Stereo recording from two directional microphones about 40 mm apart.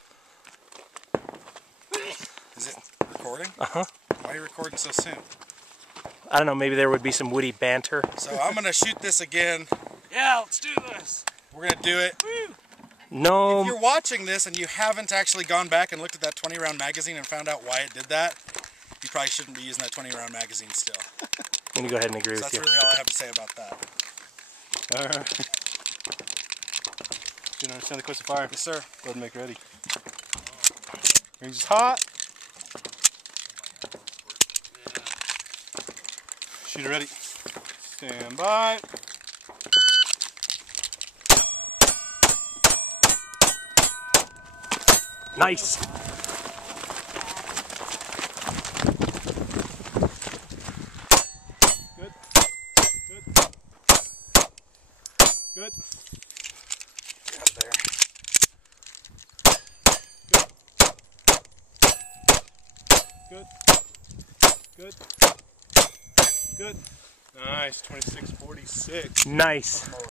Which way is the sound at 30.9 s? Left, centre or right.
Right.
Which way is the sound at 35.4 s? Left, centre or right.
Right.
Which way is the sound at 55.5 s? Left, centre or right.
Left.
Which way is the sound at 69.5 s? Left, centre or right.
Left.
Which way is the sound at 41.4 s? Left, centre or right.
Left.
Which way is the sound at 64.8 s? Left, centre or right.
Left.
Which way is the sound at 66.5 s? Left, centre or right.
Left.